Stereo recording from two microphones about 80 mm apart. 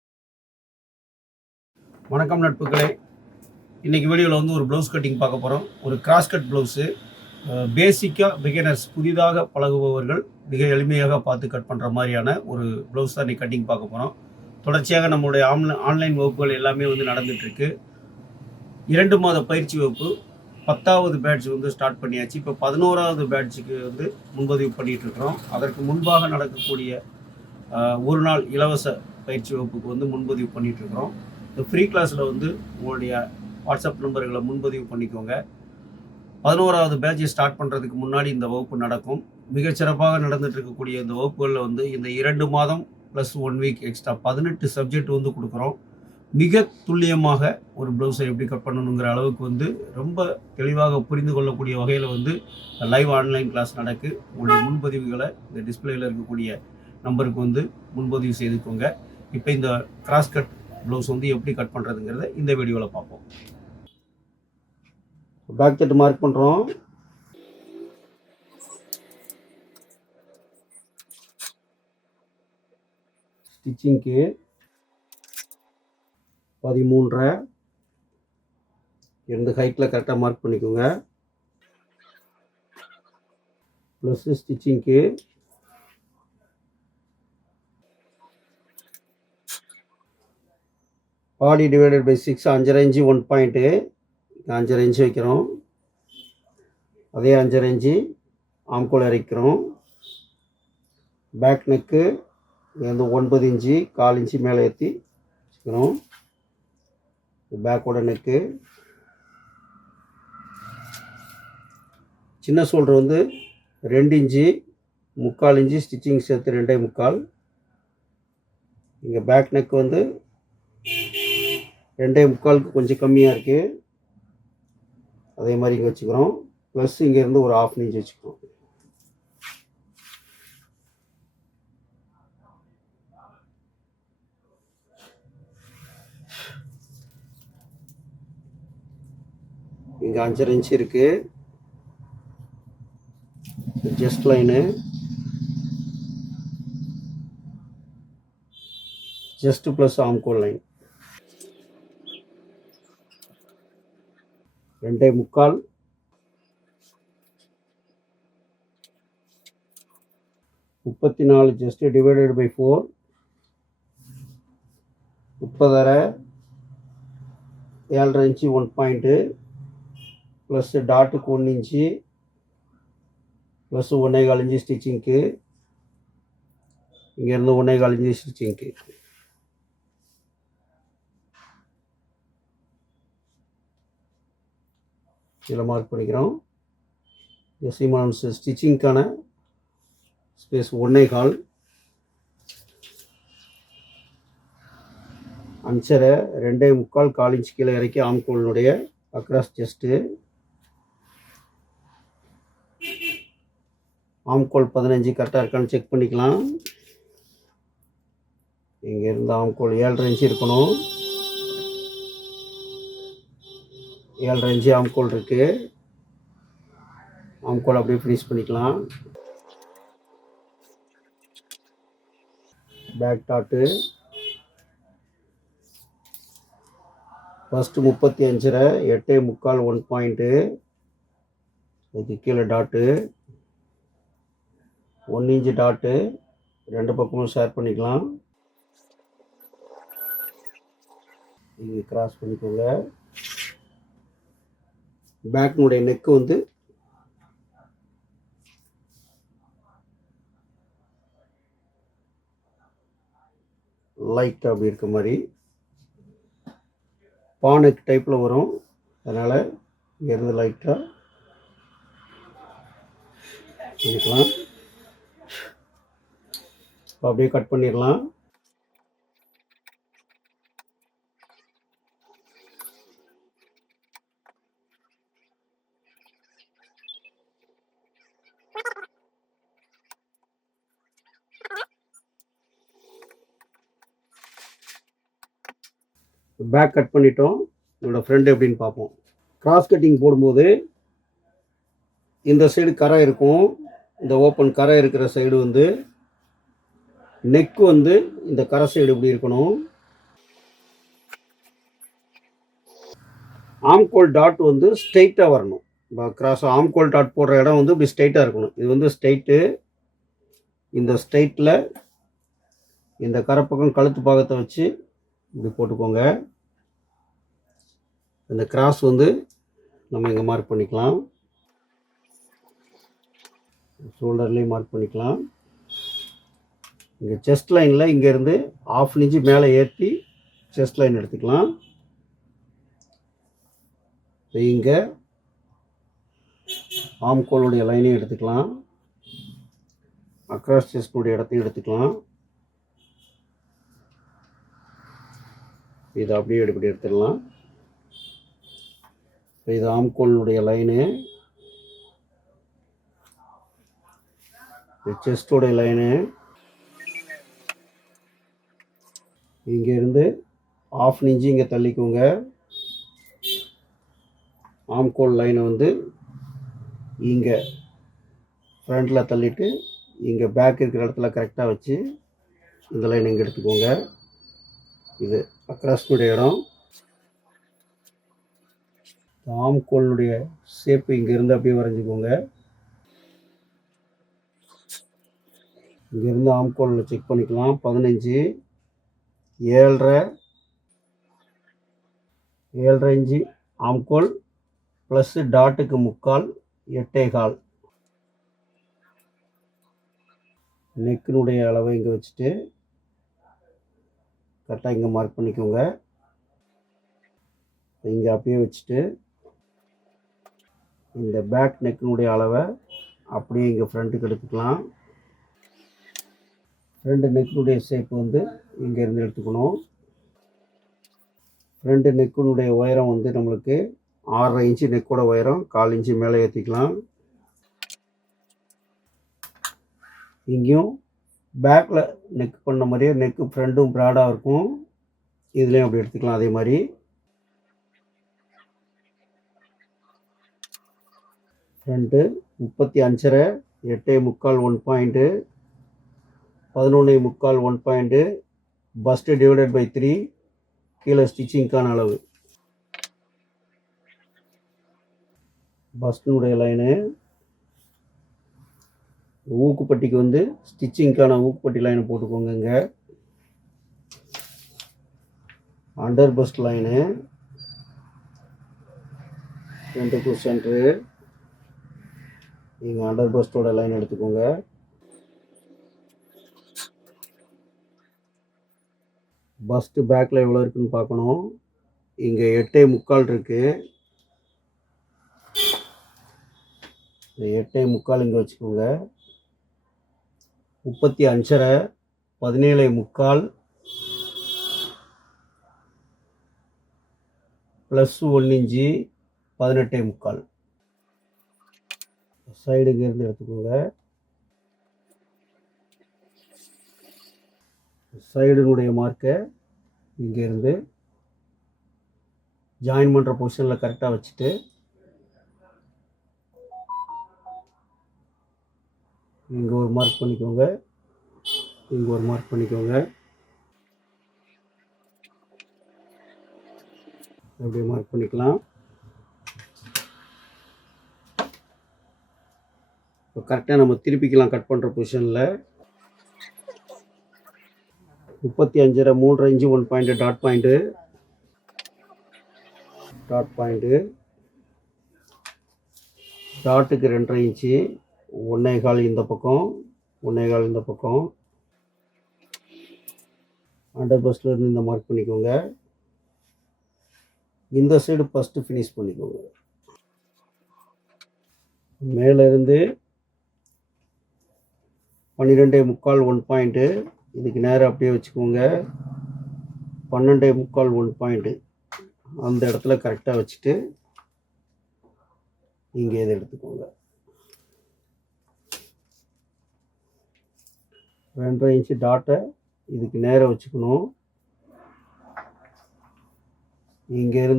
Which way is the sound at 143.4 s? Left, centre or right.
Centre.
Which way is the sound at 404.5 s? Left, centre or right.
Left.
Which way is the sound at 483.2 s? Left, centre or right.
Left.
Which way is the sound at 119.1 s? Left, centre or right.
Centre.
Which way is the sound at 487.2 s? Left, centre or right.
Left.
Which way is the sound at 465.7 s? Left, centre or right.
Left.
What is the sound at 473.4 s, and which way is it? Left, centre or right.
Speech, left.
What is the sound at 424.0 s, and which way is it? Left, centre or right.
Speech, left.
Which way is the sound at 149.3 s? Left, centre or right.
Centre.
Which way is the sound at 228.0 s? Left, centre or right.
Left.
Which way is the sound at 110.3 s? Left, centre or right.
Centre.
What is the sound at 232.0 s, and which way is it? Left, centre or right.
Speech, left.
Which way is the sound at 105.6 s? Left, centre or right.
Centre.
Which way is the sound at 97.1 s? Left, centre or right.
Left.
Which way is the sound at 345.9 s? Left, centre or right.
Centre.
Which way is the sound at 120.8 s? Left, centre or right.
Centre.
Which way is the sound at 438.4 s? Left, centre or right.
Centre.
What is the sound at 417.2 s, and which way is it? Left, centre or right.
Speech, centre.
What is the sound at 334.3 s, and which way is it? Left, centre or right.
Speech, right.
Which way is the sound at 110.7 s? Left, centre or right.
Centre.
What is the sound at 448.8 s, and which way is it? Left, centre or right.
Speech, left.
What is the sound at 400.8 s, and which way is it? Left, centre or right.
Speech, centre.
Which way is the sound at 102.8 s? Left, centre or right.
Left.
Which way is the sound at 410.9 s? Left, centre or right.
Left.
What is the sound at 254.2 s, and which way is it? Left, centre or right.
Speech, left.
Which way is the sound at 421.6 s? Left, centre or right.
Left.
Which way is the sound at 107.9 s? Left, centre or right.
Left.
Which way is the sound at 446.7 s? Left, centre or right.
Left.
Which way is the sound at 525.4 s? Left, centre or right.
Centre.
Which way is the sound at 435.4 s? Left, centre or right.
Left.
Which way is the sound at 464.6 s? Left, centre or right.
Centre.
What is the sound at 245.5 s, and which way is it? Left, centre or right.
Speech, left.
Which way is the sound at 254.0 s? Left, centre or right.
Left.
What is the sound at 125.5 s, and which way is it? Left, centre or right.
Speech, left.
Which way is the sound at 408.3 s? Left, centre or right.
Left.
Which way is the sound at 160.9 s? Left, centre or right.
Centre.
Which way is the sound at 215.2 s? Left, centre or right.
Centre.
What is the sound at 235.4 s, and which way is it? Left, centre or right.
Speech, left.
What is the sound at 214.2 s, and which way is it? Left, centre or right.
Speech, left.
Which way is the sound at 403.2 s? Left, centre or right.
Centre.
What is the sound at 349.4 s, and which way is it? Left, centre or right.
Speech, right.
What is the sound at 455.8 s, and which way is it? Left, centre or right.
Speech, left.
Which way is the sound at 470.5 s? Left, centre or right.
Left.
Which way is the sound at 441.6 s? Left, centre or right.
Left.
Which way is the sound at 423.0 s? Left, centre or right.
Left.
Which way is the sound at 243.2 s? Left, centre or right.
Centre.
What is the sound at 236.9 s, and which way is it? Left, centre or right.
Speech, left.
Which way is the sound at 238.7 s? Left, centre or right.
Centre.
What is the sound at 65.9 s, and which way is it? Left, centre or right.
Speech, left.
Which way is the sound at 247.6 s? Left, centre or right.
Centre.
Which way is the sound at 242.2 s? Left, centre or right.
Centre.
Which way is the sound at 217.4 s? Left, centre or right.
Centre.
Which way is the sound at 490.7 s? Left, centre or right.
Left.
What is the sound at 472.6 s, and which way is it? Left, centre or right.
Speech, left.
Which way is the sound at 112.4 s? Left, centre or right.
Centre.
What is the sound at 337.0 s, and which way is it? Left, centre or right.
Speech, right.